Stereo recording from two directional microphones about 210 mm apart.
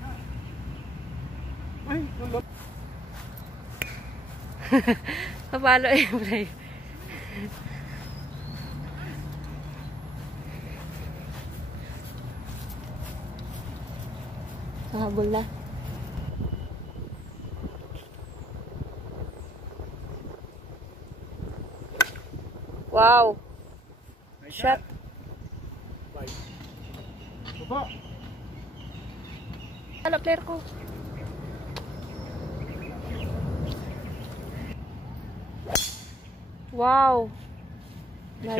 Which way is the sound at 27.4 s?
20° left (ahead or behind).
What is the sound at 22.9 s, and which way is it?
Speech, 10° right (ahead or behind).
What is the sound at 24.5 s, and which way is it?
Speech, 10° right (ahead or behind).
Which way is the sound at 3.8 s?
45° right (ahead or behind).